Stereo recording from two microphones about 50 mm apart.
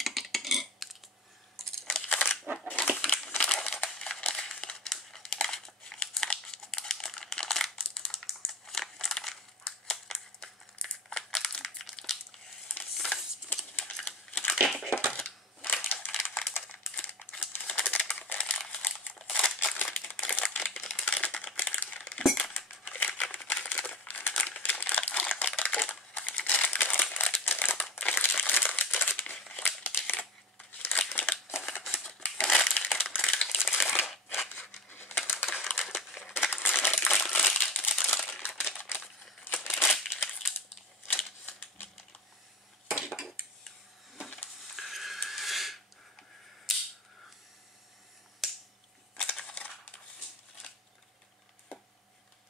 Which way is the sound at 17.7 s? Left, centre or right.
Left.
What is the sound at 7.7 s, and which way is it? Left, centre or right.
Crushing, centre.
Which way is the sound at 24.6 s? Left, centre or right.
Left.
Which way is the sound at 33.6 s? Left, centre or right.
Centre.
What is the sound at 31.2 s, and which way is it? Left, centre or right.
Crushing, left.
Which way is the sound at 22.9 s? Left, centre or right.
Left.